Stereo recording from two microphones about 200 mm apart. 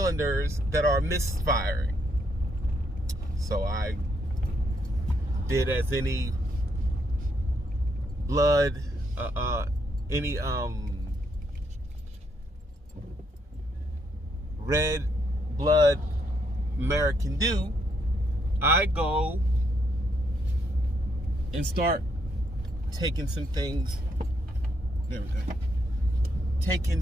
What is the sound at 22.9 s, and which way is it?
Speech, 20° right (ahead or behind).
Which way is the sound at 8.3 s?
15° right (ahead or behind).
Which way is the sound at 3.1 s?
15° right (ahead or behind).